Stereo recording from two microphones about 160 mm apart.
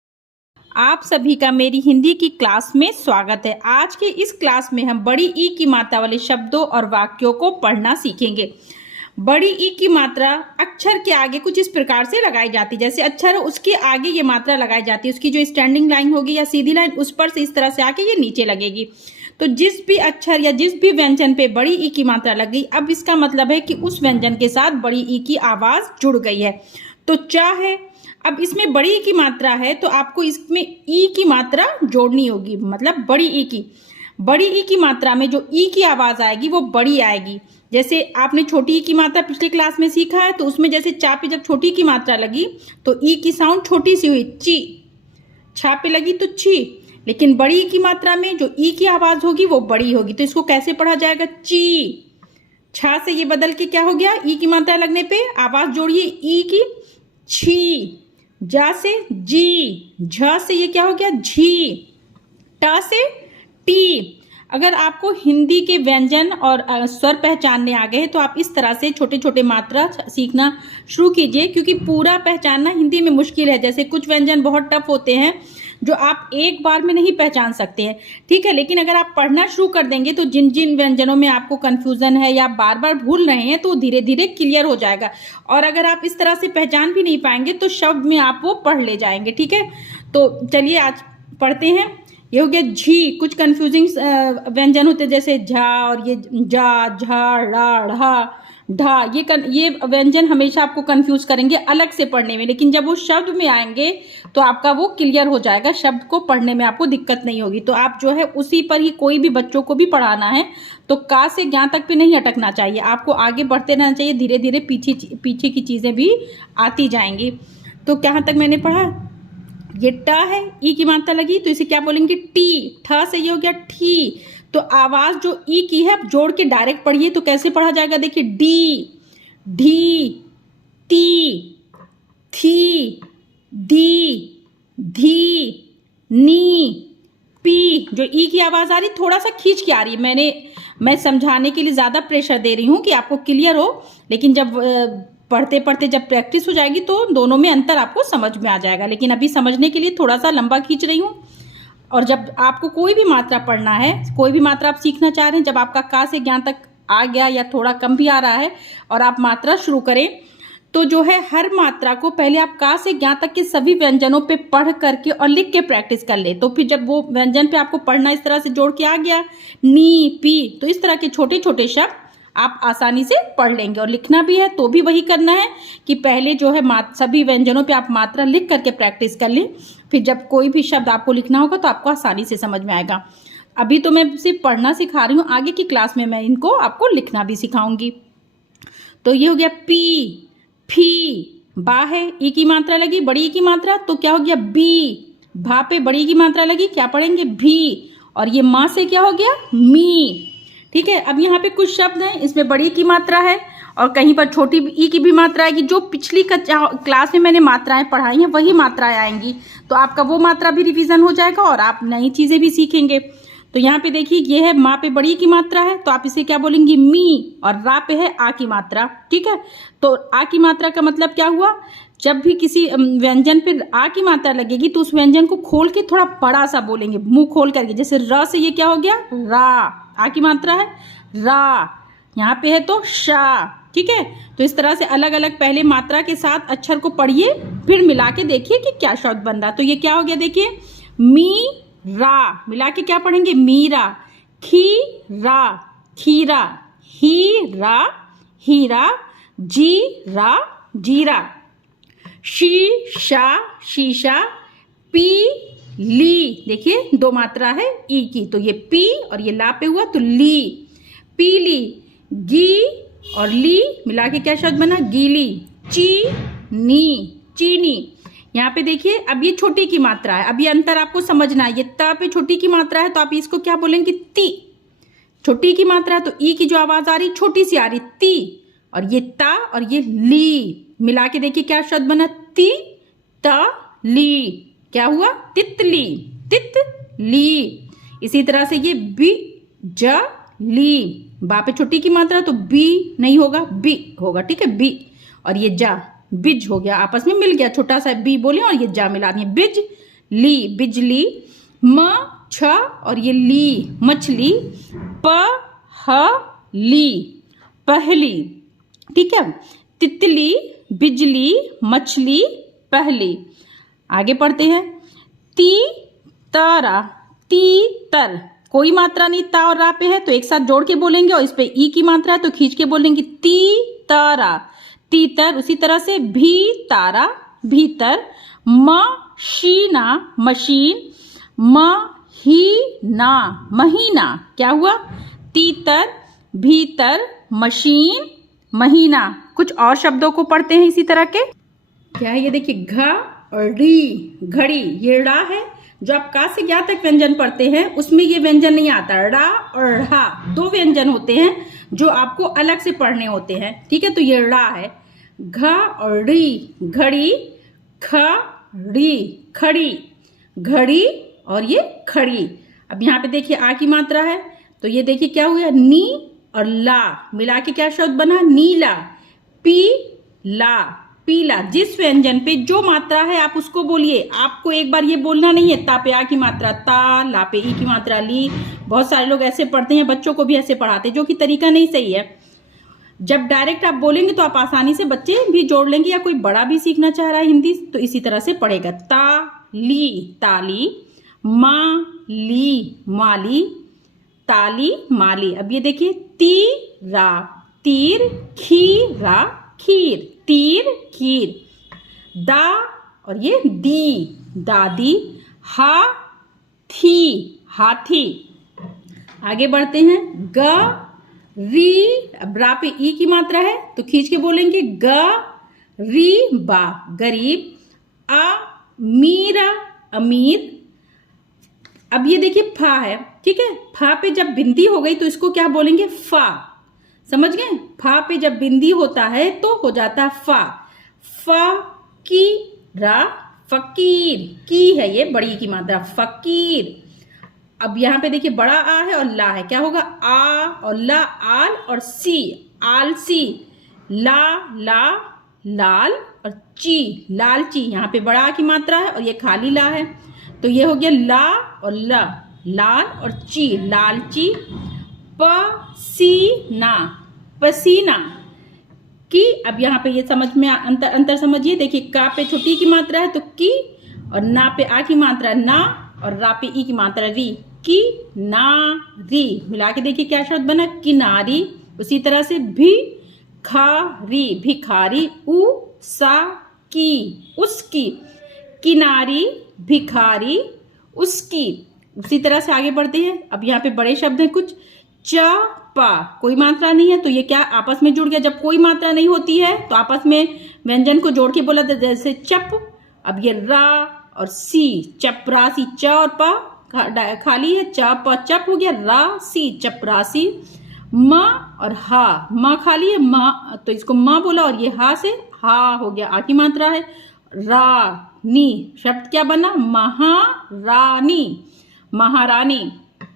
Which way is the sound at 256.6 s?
60° right (ahead or behind).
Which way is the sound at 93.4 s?
50° right (ahead or behind).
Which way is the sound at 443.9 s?
55° right (ahead or behind).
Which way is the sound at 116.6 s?
40° right (ahead or behind).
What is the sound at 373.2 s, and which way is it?
A woman's voice, 45° right (ahead or behind).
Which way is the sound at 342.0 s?
55° right (ahead or behind).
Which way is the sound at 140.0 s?
40° right (ahead or behind).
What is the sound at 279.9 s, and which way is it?
A woman's voice, 55° right (ahead or behind).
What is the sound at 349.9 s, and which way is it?
A woman's voice, 55° right (ahead or behind).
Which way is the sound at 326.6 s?
35° right (ahead or behind).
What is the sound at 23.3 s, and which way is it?
A woman's voice, 45° right (ahead or behind).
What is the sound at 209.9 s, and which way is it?
A woman's voice, 20° right (ahead or behind).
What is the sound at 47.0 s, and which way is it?
A woman's voice, 50° right (ahead or behind).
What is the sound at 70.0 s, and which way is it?
A woman's voice, 40° right (ahead or behind).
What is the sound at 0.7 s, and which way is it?
A woman's voice, 45° right (ahead or behind).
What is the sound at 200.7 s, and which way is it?
A woman's voice, 45° right (ahead or behind).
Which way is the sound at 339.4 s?
10° right (ahead or behind).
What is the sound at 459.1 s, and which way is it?
A woman's voice, 50° right (ahead or behind).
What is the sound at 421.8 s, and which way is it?
A woman's voice, 50° right (ahead or behind).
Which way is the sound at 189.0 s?
45° right (ahead or behind).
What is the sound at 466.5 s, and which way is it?
A woman's voice, 40° right (ahead or behind).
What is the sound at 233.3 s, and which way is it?
A woman's voice, 35° right (ahead or behind).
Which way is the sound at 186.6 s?
35° right (ahead or behind).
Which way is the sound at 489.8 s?
45° right (ahead or behind).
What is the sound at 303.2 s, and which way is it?
A woman's voice, 55° right (ahead or behind).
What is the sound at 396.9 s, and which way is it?
A woman's voice, 45° right (ahead or behind).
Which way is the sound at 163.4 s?
35° right (ahead or behind).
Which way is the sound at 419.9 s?
50° right (ahead or behind).